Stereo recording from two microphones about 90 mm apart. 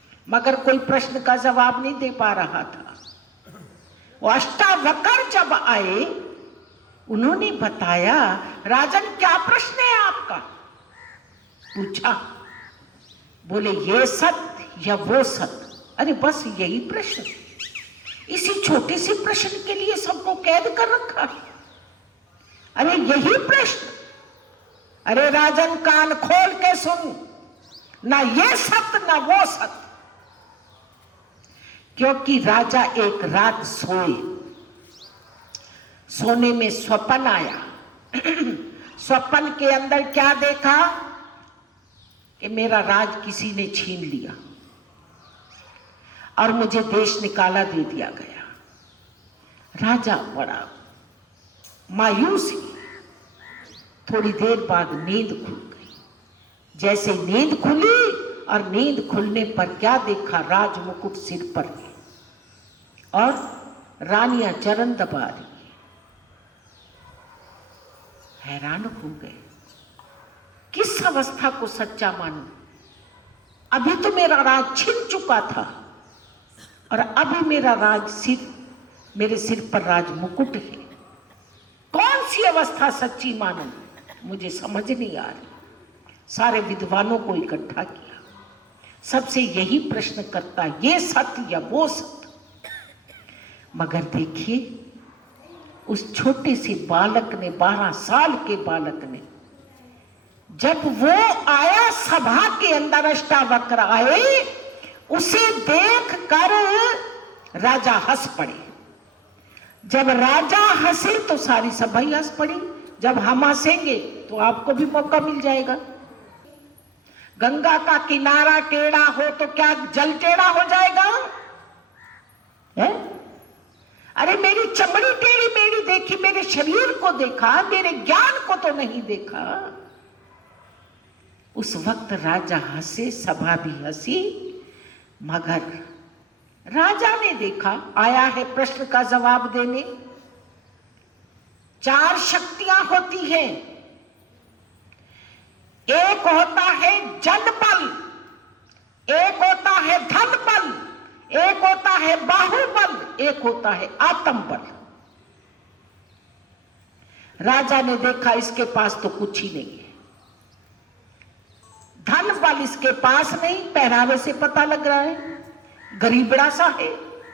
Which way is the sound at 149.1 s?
30° right (ahead or behind).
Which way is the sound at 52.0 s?
30° right (ahead or behind).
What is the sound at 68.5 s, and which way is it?
A man's voice, 35° right (ahead or behind).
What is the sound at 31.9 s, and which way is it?
A man's voice, 30° right (ahead or behind).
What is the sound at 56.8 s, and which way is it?
A man's voice, 30° right (ahead or behind).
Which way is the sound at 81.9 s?
30° right (ahead or behind).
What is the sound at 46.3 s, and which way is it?
A man's voice, 30° right (ahead or behind).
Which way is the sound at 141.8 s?
30° right (ahead or behind).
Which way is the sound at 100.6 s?
30° right (ahead or behind).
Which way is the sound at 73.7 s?
30° right (ahead or behind).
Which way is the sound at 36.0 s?
30° right (ahead or behind).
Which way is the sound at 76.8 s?
30° right (ahead or behind).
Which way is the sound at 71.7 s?
35° right (ahead or behind).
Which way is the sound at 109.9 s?
30° right (ahead or behind).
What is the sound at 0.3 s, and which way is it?
A woman's voice, 30° right (ahead or behind).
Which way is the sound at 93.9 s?
30° right (ahead or behind).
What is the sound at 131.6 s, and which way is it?
A man's voice, 30° right (ahead or behind).